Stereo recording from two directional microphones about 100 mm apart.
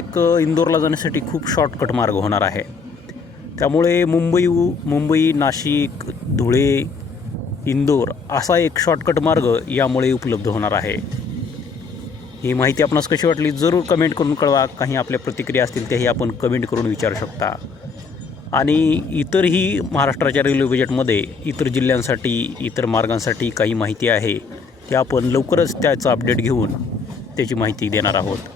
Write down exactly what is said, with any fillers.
इंदोरला जाण्यासाठी खूप शॉर्टकट मार्ग होणार आहे. त्यामुळे मुंबई मुंबई नाशिक धुळे इंदोर असा एक शॉर्टकट मार्ग यामुळे उपलब्ध होणार आहे. ही माहिती आपणास कशी वाटली जरूर कमेंट करून कळवा. काही आपल्या प्रतिक्रिया असतील त्याही आपण कमेंट करून विचारू शकता. आणि इतरही महाराष्ट्राच्या रेल्वे बजेटमध्ये इतर जिल्ह्यांसाठी इतर मार्गांसाठी काही माहिती आहे ती आपण लवकरच त्याचा अपडेट घेऊन त्याची माहिती देणार आहोत.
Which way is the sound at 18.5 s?
25° left (ahead or behind).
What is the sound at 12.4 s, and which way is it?
Speech, 30° left (ahead or behind).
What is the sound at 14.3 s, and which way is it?
Speech, 35° left (ahead or behind).